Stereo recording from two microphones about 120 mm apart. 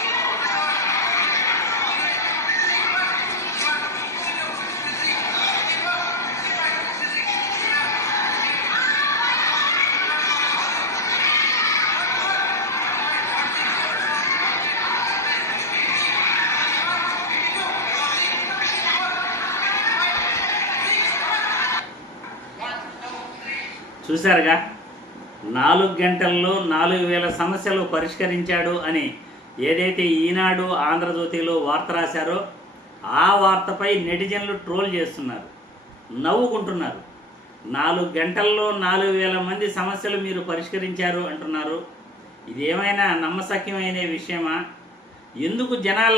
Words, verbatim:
చూశారుగా, నాలుగు గంటల్లో నాలుగు వేల సమస్యలు పరిష్కరించాడు అని ఏదైతే ఈనాడు ఆంధ్రజ్యోతిలో వార్త రాశారో ఆ వార్తపై నెటిజన్లు ట్రోల్ చేస్తున్నారు, నవ్వుకుంటున్నారు. నాలుగు గంటల్లో నాలుగు వేల మంది సమస్యలు మీరు పరిష్కరించారు అంటున్నారు. ఇది ఏమైనా నమ్మశక్యమైన విషయమా? ఎందుకు జనాల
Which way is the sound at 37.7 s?
5° left (ahead or behind).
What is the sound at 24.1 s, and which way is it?
A man's voice, 5° left (ahead or behind).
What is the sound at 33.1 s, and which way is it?
A man's voice, 5° left (ahead or behind).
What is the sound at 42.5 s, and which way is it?
A man's voice, 5° left (ahead or behind).